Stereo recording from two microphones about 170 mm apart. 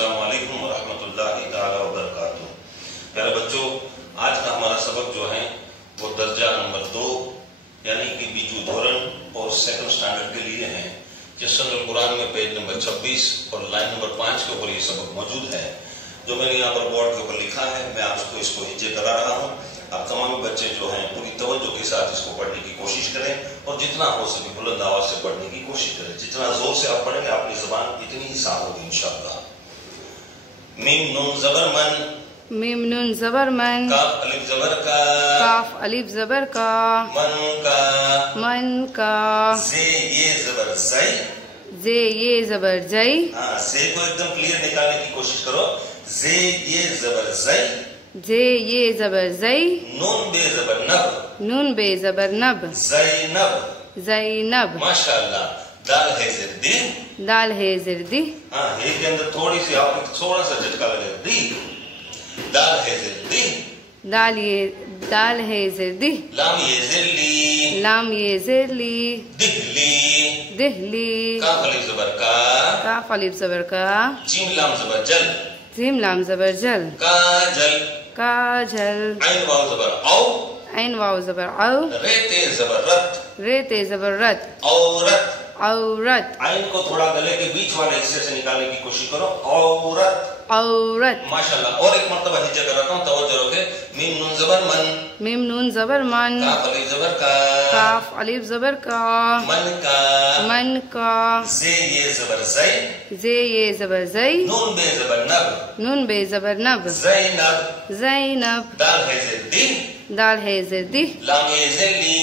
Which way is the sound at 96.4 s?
20° right (ahead or behind).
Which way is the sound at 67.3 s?
Centre (ahead or behind).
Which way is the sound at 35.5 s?
5° left (ahead or behind).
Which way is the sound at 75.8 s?
5° left (ahead or behind).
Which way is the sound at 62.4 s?
5° right (ahead or behind).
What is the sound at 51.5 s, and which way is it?
A woman's voice, 5° left (ahead or behind).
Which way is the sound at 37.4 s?
15° right (ahead or behind).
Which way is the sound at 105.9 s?
5° left (ahead or behind).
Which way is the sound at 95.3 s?
5° left (ahead or behind).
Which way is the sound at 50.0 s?
10° right (ahead or behind).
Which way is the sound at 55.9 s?
Centre (ahead or behind).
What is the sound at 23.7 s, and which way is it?
Mantra, 15° right (ahead or behind).